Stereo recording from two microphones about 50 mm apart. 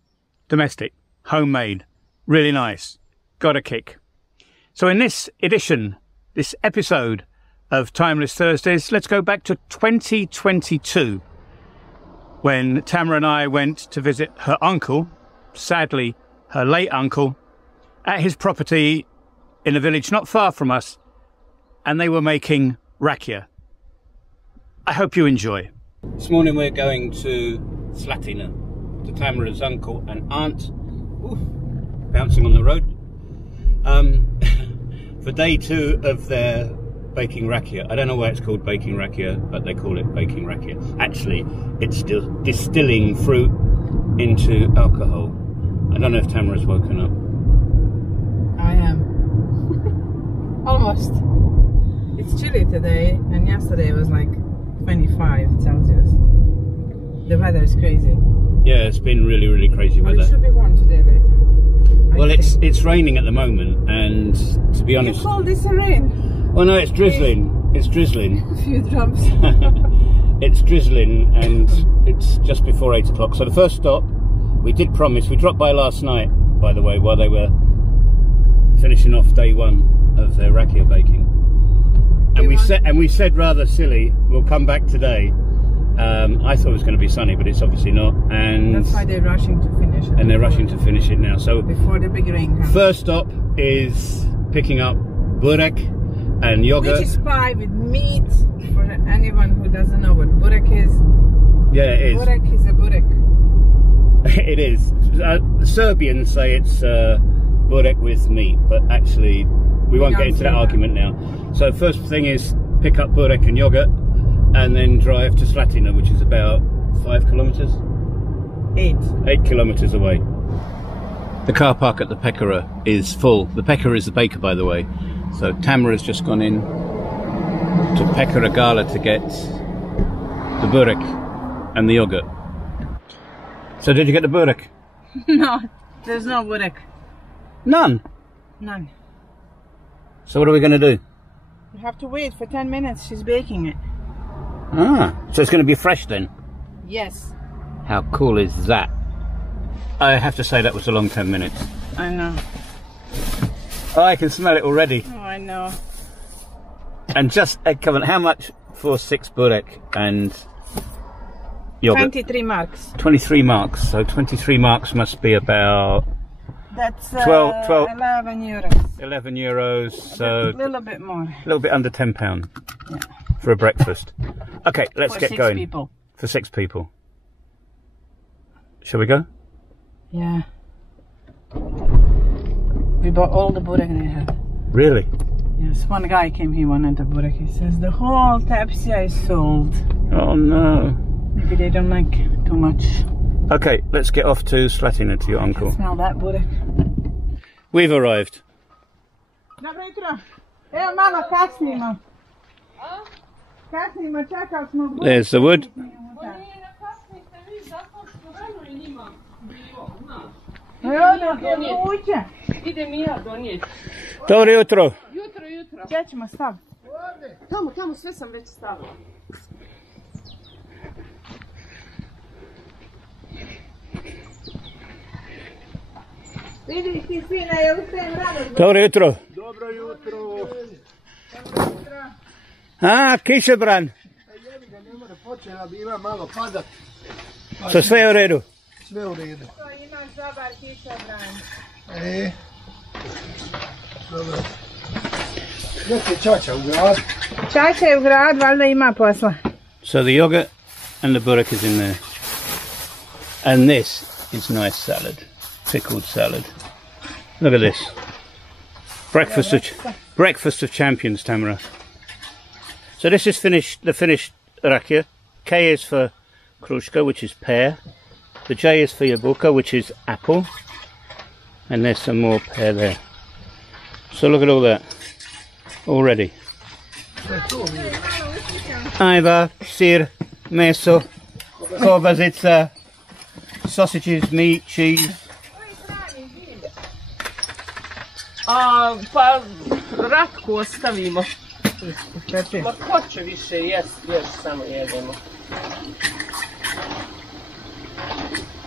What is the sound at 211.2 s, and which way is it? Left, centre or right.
Speech, centre.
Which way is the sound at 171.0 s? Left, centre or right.
Right.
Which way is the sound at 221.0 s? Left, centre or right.
Centre.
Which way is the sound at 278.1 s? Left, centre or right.
Centre.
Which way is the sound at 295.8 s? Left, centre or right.
Right.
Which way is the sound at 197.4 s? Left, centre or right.
Centre.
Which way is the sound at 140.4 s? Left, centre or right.
Right.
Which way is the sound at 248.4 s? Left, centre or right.
Left.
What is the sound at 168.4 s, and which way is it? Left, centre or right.
Speech, centre.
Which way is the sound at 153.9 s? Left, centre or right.
Right.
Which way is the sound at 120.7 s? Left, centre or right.
Left.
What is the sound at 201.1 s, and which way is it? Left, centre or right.
Speech, right.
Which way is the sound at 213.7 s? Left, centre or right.
Right.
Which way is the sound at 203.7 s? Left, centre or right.
Right.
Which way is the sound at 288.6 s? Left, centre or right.
Centre.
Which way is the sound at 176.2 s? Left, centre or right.
Right.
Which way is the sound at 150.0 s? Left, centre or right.
Right.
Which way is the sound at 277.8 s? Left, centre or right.
Left.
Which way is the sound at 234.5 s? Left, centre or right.
Right.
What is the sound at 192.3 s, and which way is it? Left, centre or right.
Speech, right.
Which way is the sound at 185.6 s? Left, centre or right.
Right.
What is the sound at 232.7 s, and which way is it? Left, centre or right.
Speech, right.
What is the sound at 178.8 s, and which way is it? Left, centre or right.
Speech, right.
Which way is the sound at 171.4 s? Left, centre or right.
Right.